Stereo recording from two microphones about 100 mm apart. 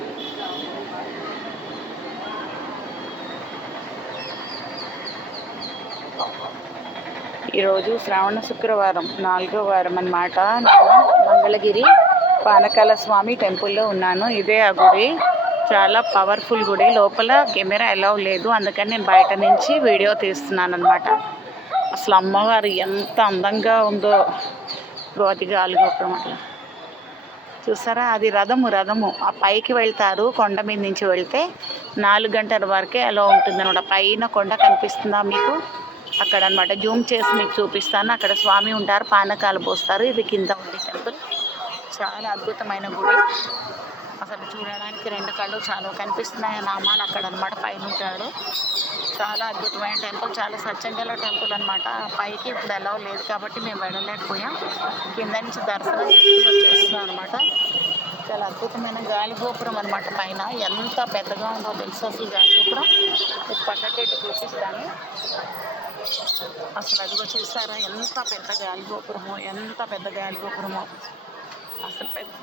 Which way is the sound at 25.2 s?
30° right (ahead or behind).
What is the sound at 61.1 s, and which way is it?
Speech, 15° right (ahead or behind).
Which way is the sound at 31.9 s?
15° right (ahead or behind).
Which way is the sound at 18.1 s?
15° right (ahead or behind).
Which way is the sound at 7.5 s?
20° left (ahead or behind).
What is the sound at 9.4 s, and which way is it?
Speech, 15° left (ahead or behind).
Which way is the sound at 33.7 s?
30° right (ahead or behind).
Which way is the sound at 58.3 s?
30° right (ahead or behind).